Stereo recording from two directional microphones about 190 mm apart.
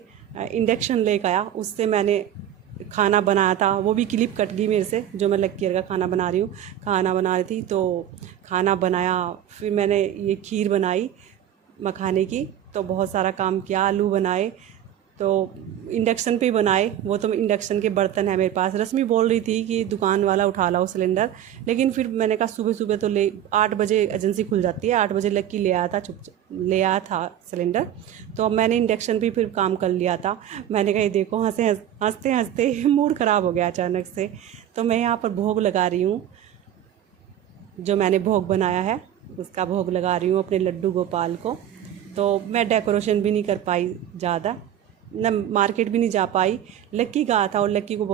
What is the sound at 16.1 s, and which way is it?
Speech, 40° right (ahead or behind).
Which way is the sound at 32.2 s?
40° right (ahead or behind).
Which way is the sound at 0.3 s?
40° right (ahead or behind).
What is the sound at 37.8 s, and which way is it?
A woman's voice, 35° right (ahead or behind).